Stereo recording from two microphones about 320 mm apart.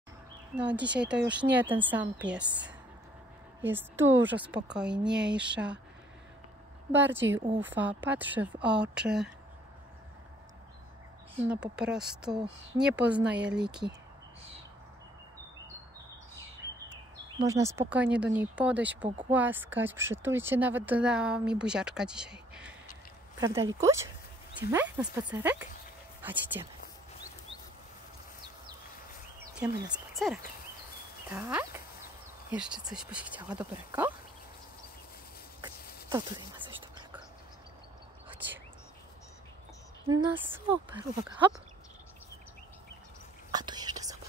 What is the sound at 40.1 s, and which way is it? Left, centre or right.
Speech, centre.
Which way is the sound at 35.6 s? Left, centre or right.
Centre.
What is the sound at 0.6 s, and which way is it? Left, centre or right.
Speech, centre.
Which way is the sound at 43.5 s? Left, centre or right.
Centre.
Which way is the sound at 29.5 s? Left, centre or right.
Centre.